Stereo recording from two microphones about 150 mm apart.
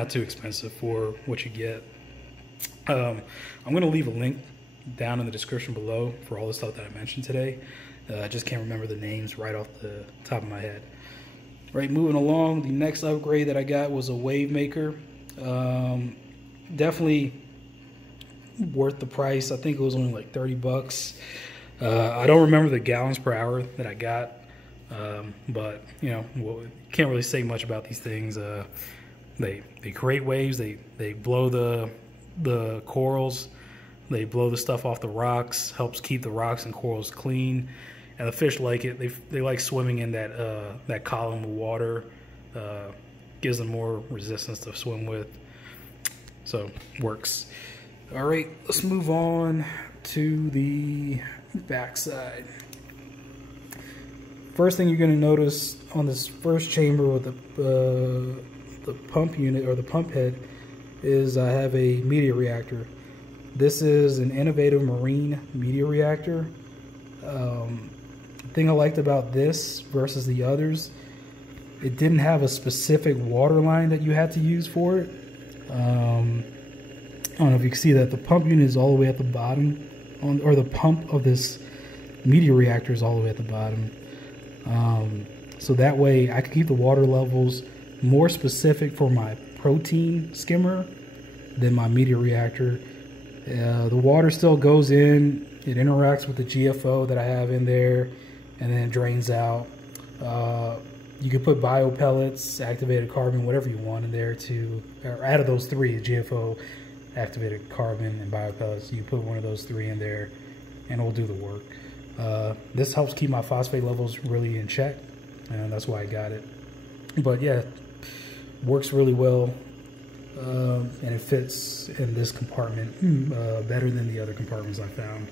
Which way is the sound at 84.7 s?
25° left (ahead or behind).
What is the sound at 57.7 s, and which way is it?
Mantra, 10° right (ahead or behind).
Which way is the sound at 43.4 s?
5° right (ahead or behind).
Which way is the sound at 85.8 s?
10° left (ahead or behind).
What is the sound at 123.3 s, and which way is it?
Speech, 25° left (ahead or behind).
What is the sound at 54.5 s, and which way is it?
A man's voice, 20° left (ahead or behind).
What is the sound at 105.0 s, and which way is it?
A man's voice, 30° left (ahead or behind).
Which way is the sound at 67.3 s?
20° left (ahead or behind).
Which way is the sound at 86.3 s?
25° left (ahead or behind).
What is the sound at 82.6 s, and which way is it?
Speech, 25° left (ahead or behind).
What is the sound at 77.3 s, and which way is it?
A man's voice, 20° left (ahead or behind).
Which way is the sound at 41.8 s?
5° right (ahead or behind).